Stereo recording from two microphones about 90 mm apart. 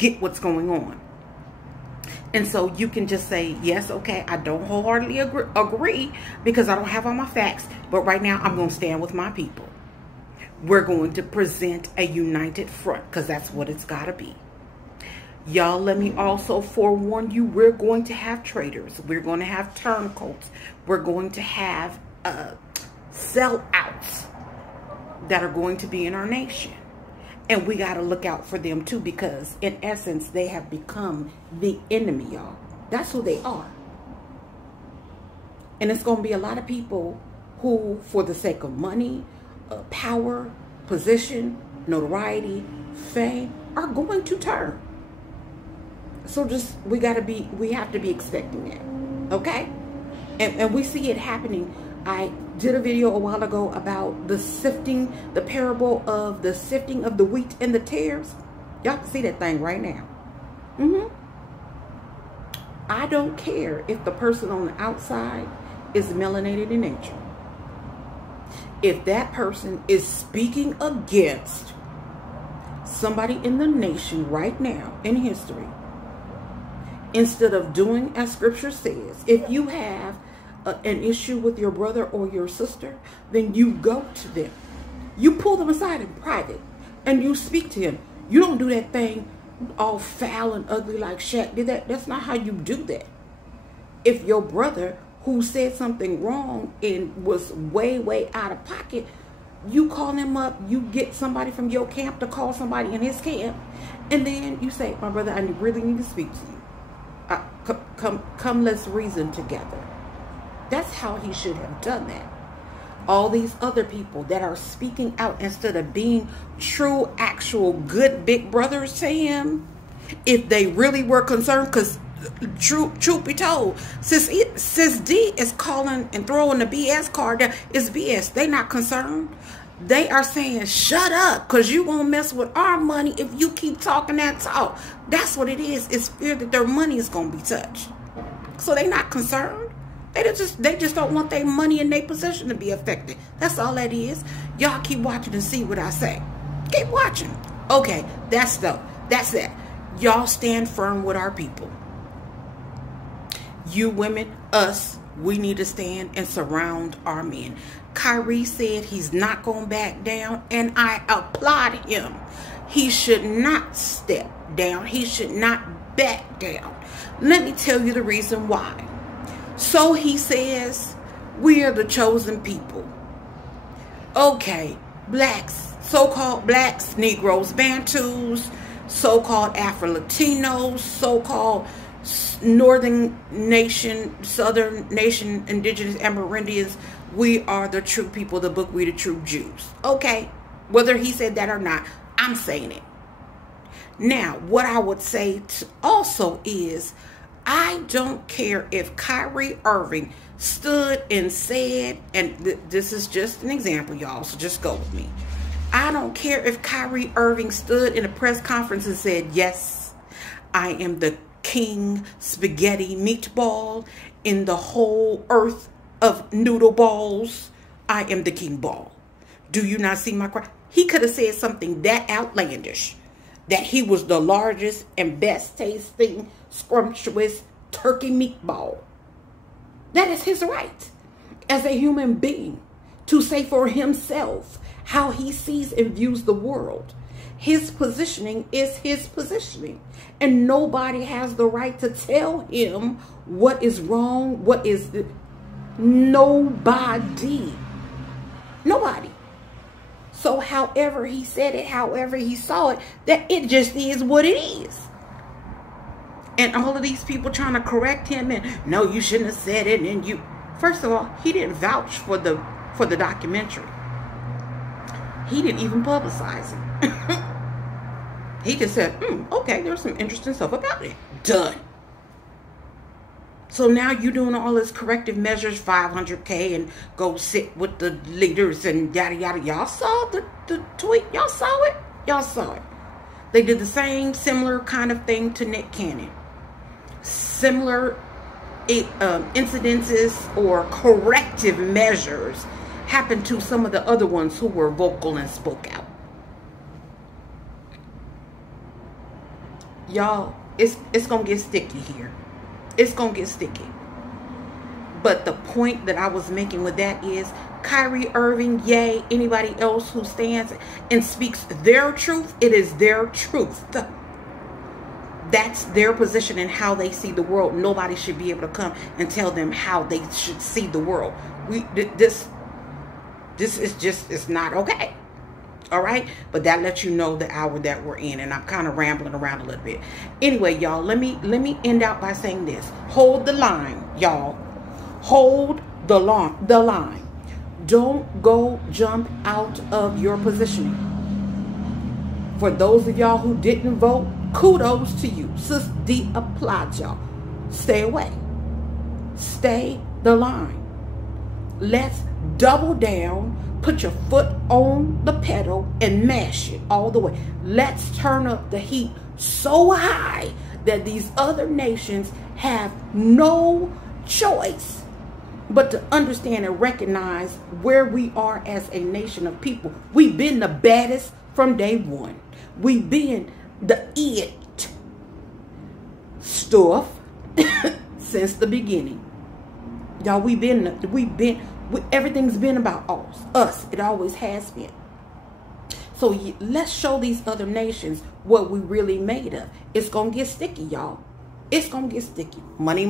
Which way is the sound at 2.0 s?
20° right (ahead or behind).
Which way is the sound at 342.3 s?
15° right (ahead or behind).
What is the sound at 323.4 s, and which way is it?
Speech, 10° right (ahead or behind).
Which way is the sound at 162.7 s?
15° right (ahead or behind).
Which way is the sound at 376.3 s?
5° right (ahead or behind).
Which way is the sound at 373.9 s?
Centre (ahead or behind).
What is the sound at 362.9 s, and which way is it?
Speech, 25° right (ahead or behind).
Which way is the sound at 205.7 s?
15° right (ahead or behind).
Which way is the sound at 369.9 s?
15° right (ahead or behind).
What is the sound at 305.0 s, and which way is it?
Speech, 10° right (ahead or behind).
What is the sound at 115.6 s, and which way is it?
A woman's voice, 25° right (ahead or behind).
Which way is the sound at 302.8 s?
10° right (ahead or behind).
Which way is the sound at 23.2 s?
20° right (ahead or behind).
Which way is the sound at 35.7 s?
15° right (ahead or behind).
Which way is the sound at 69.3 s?
10° right (ahead or behind).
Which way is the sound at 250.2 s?
10° right (ahead or behind).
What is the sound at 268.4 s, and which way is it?
A woman's voice, 10° right (ahead or behind).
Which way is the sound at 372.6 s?
15° right (ahead or behind).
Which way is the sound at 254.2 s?
10° right (ahead or behind).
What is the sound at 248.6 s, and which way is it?
A woman's voice, 20° right (ahead or behind).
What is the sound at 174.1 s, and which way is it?
A woman's voice, 10° right (ahead or behind).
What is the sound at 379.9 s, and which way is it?
Speech, 10° right (ahead or behind).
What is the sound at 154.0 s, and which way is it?
A woman's voice, 10° right (ahead or behind).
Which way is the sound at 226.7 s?
15° right (ahead or behind).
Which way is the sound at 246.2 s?
5° right (ahead or behind).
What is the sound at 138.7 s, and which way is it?
A woman's voice, 10° right (ahead or behind).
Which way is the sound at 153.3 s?
15° right (ahead or behind).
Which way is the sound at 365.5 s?
15° right (ahead or behind).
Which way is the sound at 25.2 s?
20° right (ahead or behind).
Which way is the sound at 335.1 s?
15° right (ahead or behind).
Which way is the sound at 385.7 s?
10° right (ahead or behind).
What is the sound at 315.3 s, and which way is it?
Speech, 10° right (ahead or behind).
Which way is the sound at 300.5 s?
10° right (ahead or behind).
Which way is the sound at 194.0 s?
10° right (ahead or behind).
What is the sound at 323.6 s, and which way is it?
A woman's voice, 10° right (ahead or behind).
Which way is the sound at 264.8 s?
10° right (ahead or behind).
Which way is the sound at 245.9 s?
15° right (ahead or behind).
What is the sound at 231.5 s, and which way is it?
A woman's voice, 10° right (ahead or behind).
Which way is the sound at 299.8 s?
10° right (ahead or behind).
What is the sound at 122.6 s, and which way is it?
A woman's voice, 5° right (ahead or behind).